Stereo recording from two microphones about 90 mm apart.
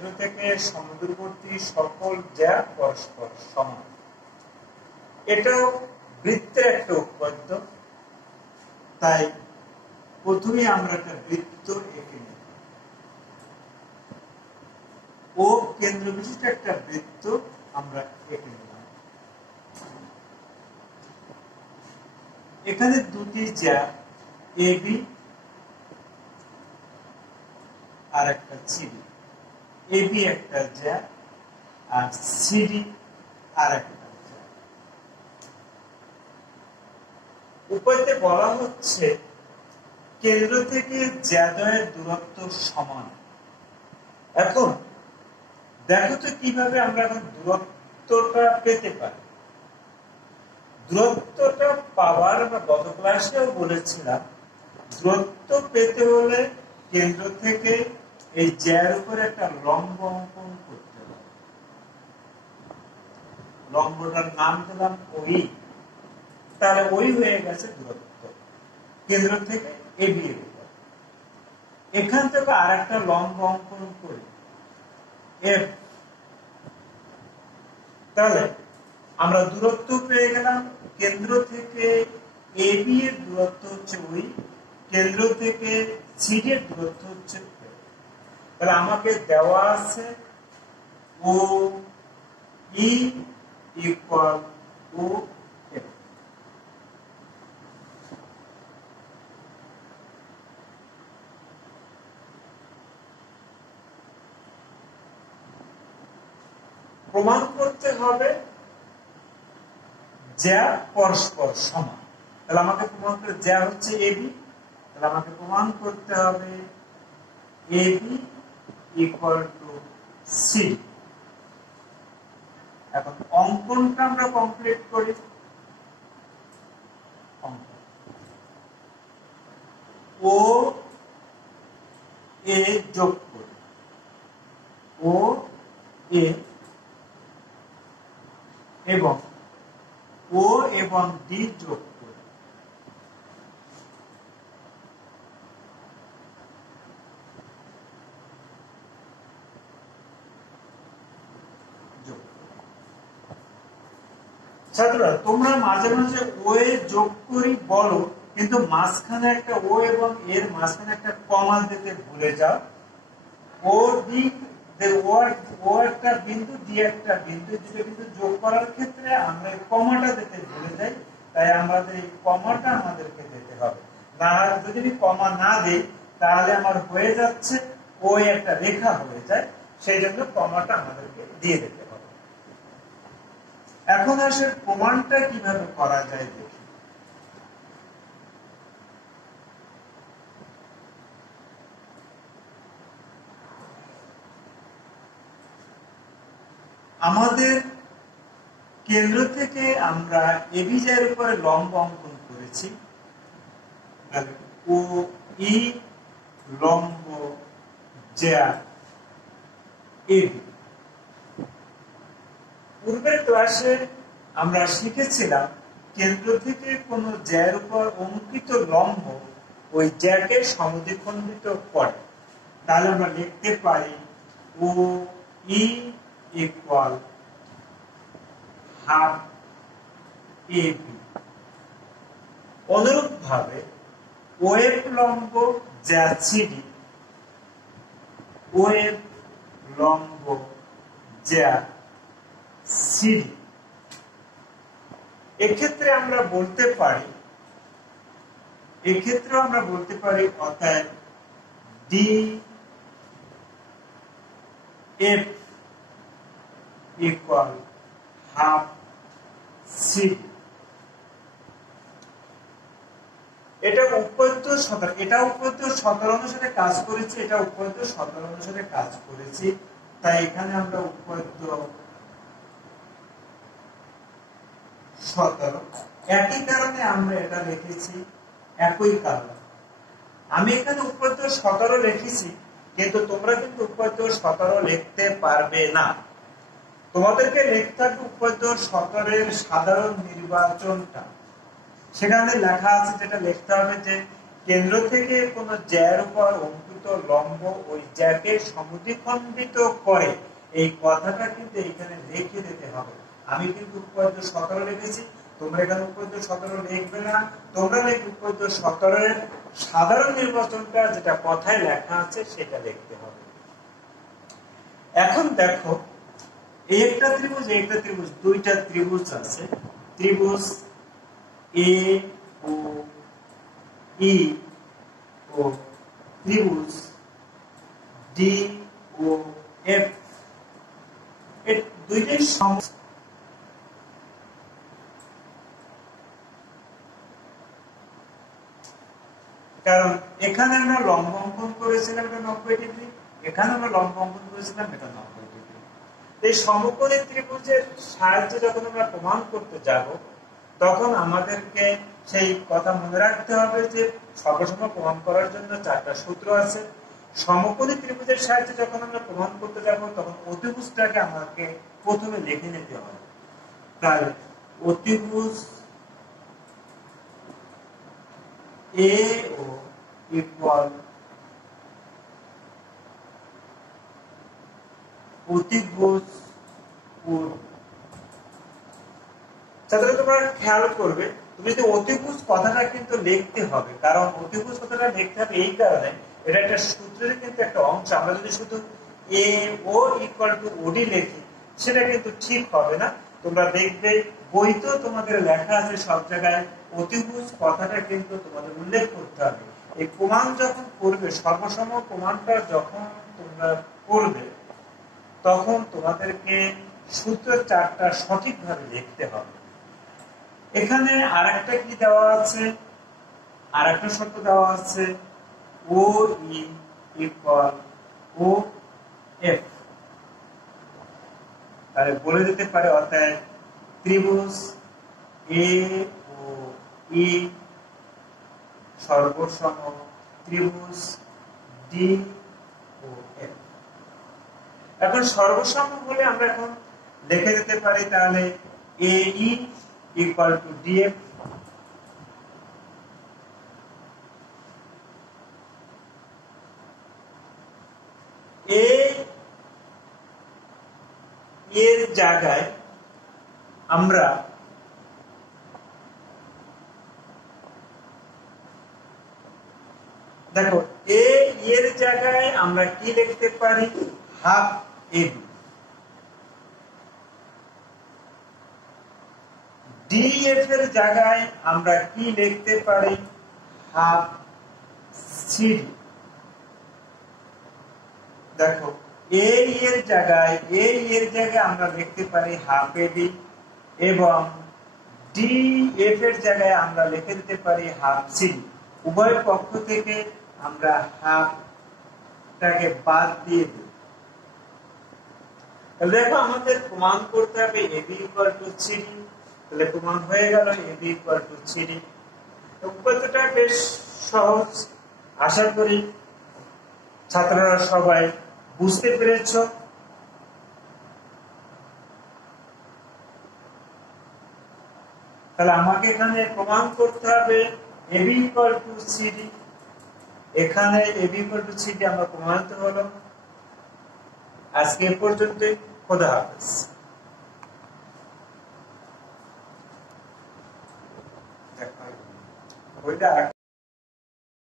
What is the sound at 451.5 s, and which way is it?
A man's voice, 45° left (ahead or behind).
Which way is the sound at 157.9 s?
35° left (ahead or behind).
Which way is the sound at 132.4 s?
50° left (ahead or behind).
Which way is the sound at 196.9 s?
50° left (ahead or behind).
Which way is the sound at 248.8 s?
35° left (ahead or behind).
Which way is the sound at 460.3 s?
45° left (ahead or behind).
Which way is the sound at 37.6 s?
40° left (ahead or behind).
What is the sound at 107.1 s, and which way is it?
A man's voice, 50° left (ahead or behind).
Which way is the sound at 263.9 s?
35° left (ahead or behind).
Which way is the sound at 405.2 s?
45° left (ahead or behind).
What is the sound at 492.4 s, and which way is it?
A man's voice, 40° left (ahead or behind).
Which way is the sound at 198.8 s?
50° left (ahead or behind).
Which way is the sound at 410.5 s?
40° left (ahead or behind).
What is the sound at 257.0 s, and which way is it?
Speech, 40° left (ahead or behind).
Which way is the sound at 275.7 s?
50° left (ahead or behind).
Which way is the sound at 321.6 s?
35° left (ahead or behind).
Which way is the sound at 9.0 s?
45° left (ahead or behind).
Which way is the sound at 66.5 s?
50° left (ahead or behind).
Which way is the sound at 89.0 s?
50° left (ahead or behind).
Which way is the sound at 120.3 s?
55° left (ahead or behind).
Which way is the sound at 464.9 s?
35° left (ahead or behind).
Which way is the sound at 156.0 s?
55° left (ahead or behind).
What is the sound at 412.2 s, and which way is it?
A man's voice, 30° left (ahead or behind).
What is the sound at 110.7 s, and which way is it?
Speech, 35° left (ahead or behind).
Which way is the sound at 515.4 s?
40° left (ahead or behind).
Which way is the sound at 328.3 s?
35° left (ahead or behind).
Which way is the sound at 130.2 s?
50° left (ahead or behind).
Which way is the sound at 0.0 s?
35° left (ahead or behind).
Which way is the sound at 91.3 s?
40° left (ahead or behind).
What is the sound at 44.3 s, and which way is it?
Speech, 35° left (ahead or behind).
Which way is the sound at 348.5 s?
35° left (ahead or behind).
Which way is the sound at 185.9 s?
40° left (ahead or behind).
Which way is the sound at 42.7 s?
35° left (ahead or behind).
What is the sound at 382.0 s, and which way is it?
A man's voice, 45° left (ahead or behind).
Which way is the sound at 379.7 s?
35° left (ahead or behind).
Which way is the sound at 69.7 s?
45° left (ahead or behind).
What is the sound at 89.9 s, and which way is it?
A man's voice, 35° left (ahead or behind).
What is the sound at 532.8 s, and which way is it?
A man's voice, 40° left (ahead or behind).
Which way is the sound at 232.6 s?
40° left (ahead or behind).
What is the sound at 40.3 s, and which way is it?
Speech, 35° left (ahead or behind).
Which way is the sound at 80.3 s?
35° left (ahead or behind).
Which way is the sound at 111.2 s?
40° left (ahead or behind).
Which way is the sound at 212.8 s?
45° left (ahead or behind).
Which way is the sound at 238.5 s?
40° left (ahead or behind).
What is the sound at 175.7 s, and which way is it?
Speech, 40° left (ahead or behind).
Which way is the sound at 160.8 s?
40° left (ahead or behind).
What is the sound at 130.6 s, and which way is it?
Speech, 35° left (ahead or behind).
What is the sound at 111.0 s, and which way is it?
Speech, 60° left (ahead or behind).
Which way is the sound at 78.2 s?
45° left (ahead or behind).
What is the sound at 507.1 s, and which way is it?
A man's voice, 45° left (ahead or behind).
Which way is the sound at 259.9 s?
30° left (ahead or behind).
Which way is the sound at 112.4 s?
40° left (ahead or behind).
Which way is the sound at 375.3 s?
35° left (ahead or behind).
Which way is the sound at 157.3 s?
45° left (ahead or behind).